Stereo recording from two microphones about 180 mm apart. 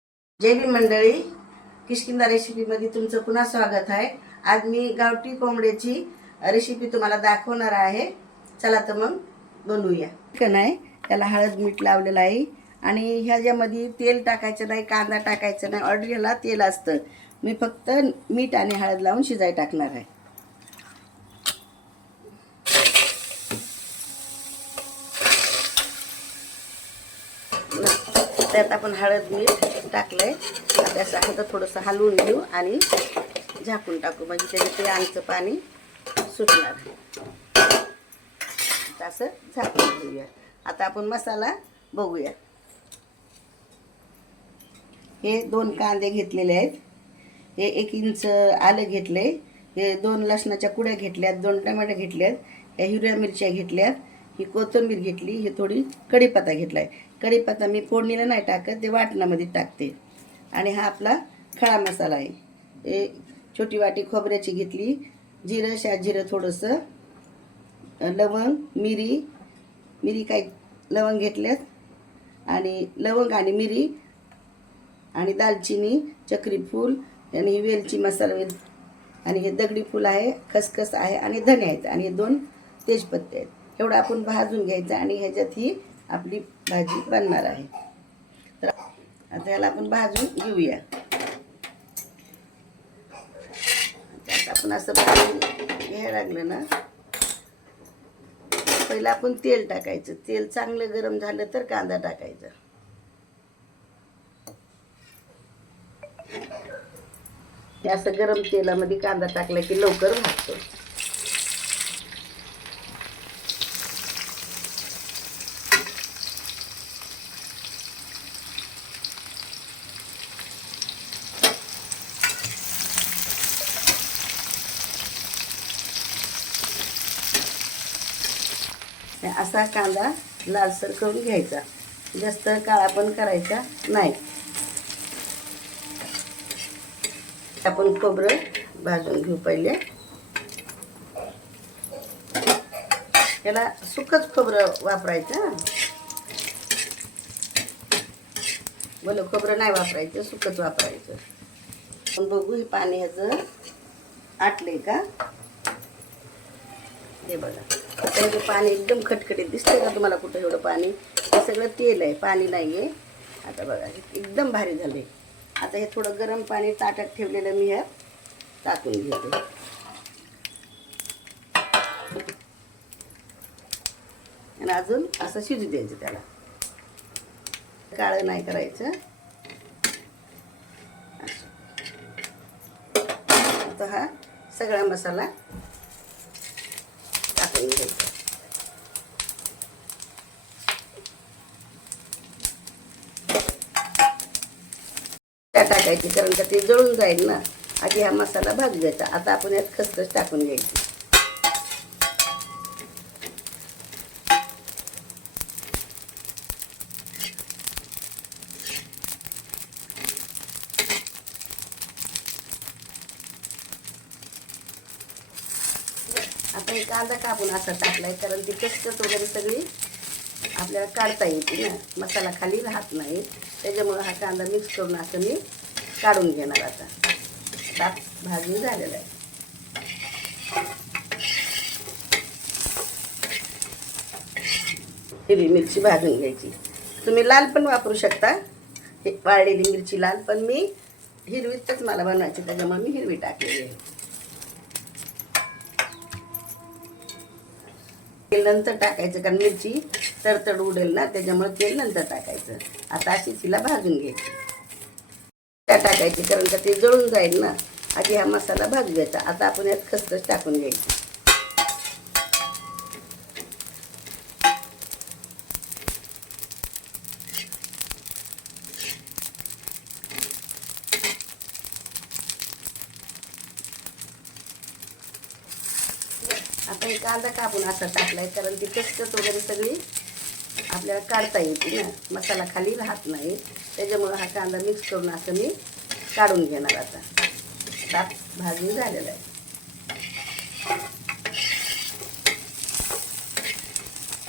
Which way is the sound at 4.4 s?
20° right (ahead or behind).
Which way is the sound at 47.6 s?
35° right (ahead or behind).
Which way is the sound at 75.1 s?
30° right (ahead or behind).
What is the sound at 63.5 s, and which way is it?
A woman's voice, 30° right (ahead or behind).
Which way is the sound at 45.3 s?
30° right (ahead or behind).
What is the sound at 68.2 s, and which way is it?
Speech, 30° right (ahead or behind).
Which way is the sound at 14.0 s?
15° right (ahead or behind).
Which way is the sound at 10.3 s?
40° right (ahead or behind).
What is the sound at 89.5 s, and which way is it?
Speech, 60° right (ahead or behind).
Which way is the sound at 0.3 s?
20° right (ahead or behind).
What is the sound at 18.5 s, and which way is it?
Speech, 20° right (ahead or behind).